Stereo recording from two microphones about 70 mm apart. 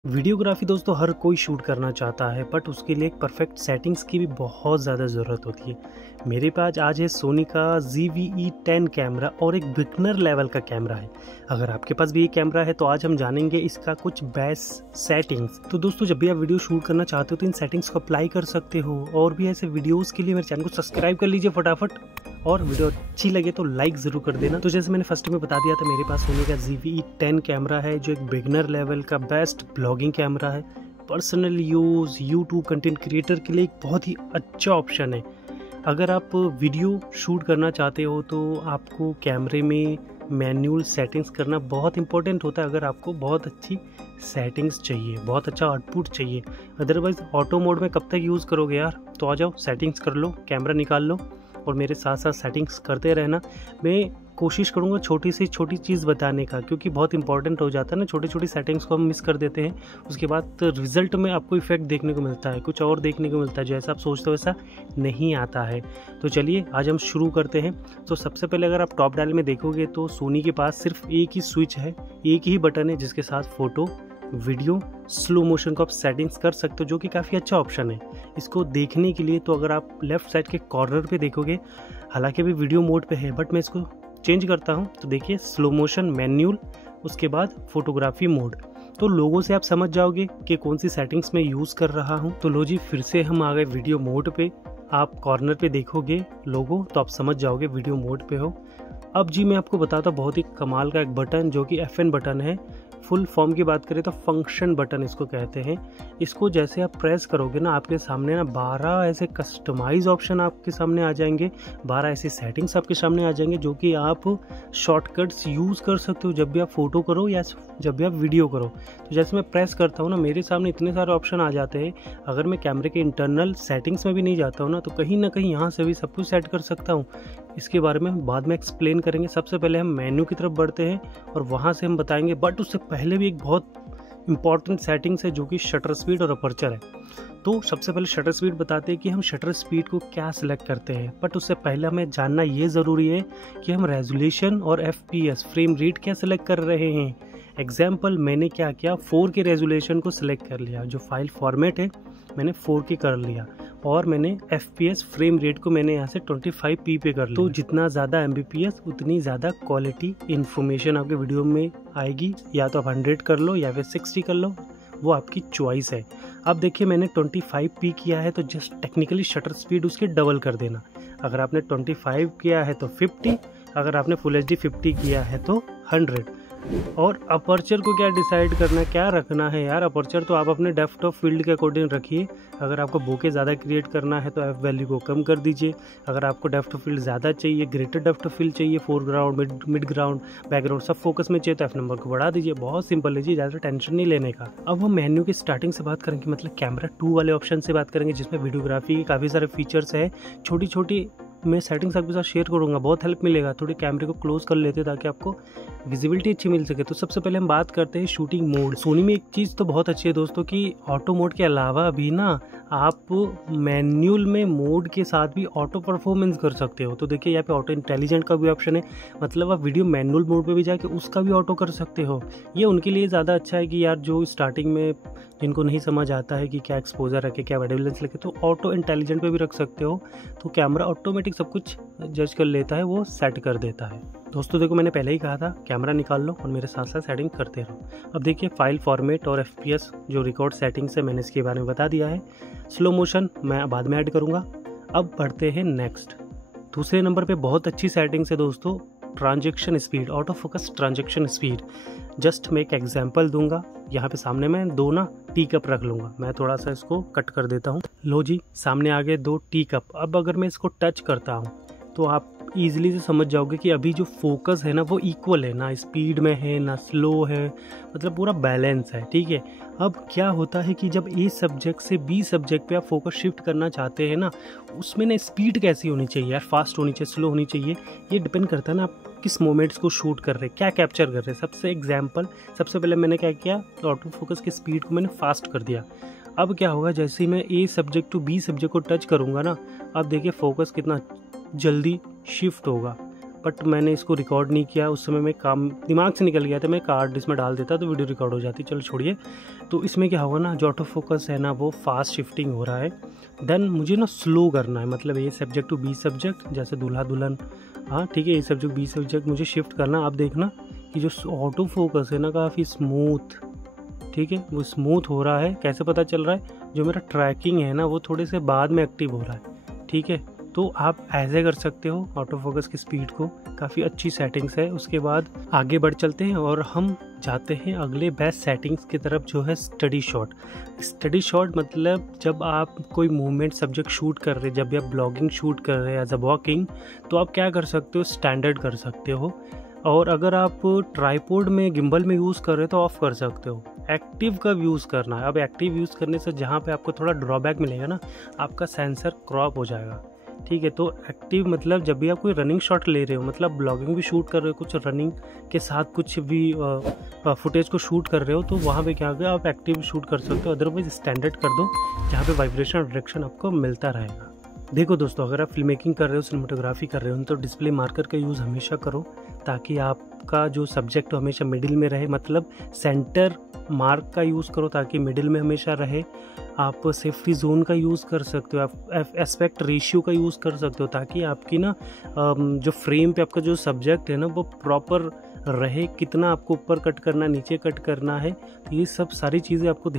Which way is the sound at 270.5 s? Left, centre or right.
Right.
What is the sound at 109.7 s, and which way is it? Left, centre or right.
Speech, right.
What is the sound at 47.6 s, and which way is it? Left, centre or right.
Speech, right.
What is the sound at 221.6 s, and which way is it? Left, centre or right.
Speech, right.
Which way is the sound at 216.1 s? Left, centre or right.
Right.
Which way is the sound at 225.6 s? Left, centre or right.
Right.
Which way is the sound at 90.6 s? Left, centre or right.
Right.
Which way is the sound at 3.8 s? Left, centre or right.
Right.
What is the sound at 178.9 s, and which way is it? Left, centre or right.
Speech, right.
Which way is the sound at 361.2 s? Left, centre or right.
Right.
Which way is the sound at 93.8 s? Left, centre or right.
Right.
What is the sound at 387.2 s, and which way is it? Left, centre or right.
Speech, right.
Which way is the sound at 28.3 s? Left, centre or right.
Right.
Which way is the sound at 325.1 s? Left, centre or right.
Right.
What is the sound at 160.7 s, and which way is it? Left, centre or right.
Speech, right.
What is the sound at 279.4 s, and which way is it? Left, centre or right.
Speech, right.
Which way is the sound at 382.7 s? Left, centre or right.
Right.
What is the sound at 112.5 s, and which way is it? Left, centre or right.
Speech, right.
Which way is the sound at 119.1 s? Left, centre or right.
Right.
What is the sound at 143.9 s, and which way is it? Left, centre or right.
Speech, right.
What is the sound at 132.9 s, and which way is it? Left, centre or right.
Speech, right.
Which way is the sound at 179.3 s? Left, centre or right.
Right.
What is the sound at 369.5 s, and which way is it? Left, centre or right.
Speech, right.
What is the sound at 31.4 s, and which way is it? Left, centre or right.
Speech, right.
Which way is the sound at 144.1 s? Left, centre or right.
Right.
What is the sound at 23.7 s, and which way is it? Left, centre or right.
Speech, right.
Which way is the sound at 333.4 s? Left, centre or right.
Right.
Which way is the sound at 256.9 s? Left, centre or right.
Right.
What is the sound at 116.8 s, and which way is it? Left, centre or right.
Speech, right.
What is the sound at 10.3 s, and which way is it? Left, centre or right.
Speech, right.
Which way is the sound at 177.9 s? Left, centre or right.
Right.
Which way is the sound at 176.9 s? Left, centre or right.
Right.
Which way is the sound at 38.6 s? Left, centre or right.
Right.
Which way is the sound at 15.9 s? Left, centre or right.
Right.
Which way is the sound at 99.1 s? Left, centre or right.
Right.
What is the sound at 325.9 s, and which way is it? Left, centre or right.
Speech, right.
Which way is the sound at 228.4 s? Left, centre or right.
Right.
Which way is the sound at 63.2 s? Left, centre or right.
Right.